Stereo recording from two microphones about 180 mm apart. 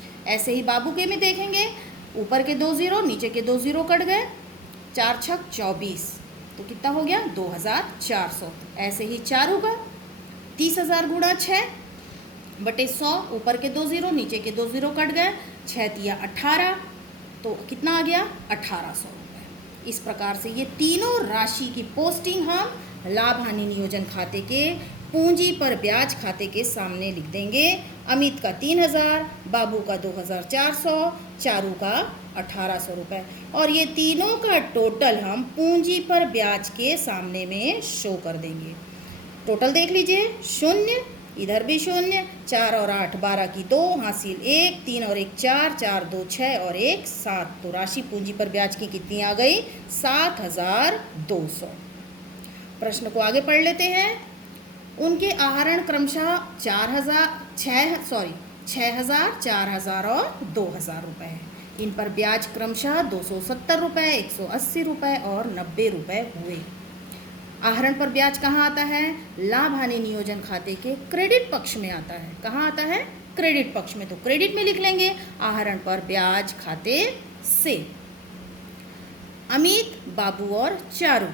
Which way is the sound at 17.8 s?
55° right (ahead or behind).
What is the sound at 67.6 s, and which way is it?
A woman's voice, 55° right (ahead or behind).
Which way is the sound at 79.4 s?
65° right (ahead or behind).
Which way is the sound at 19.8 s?
55° right (ahead or behind).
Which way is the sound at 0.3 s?
55° right (ahead or behind).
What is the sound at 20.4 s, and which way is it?
A woman's voice, 60° right (ahead or behind).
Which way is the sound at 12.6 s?
55° right (ahead or behind).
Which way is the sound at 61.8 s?
55° right (ahead or behind).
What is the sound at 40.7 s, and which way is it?
A woman's voice, 50° right (ahead or behind).